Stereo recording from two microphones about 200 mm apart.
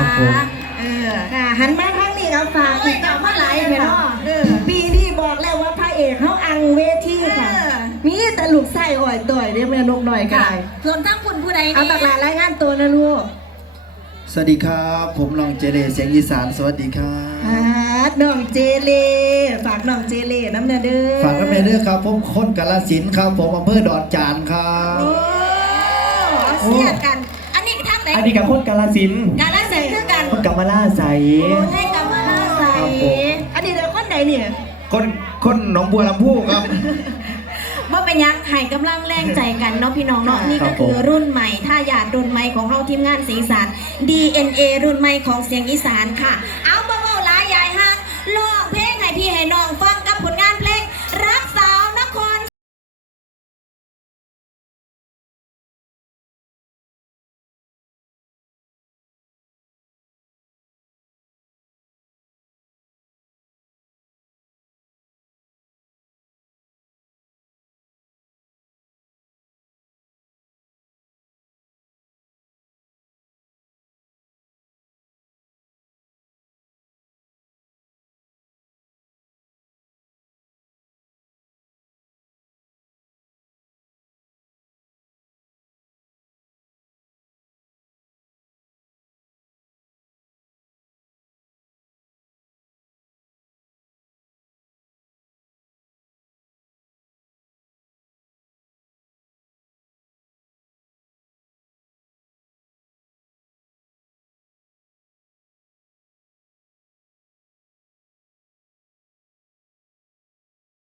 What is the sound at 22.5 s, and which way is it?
A woman's voice, 45° right (ahead or behind).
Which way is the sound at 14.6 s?
50° right (ahead or behind).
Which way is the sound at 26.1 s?
45° right (ahead or behind).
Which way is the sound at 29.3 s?
45° right (ahead or behind).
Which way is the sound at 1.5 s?
40° right (ahead or behind).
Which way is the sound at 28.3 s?
45° right (ahead or behind).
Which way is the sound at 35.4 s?
45° right (ahead or behind).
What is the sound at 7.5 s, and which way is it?
A woman's voice, 45° right (ahead or behind).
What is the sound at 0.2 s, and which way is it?
Music, 10° right (ahead or behind).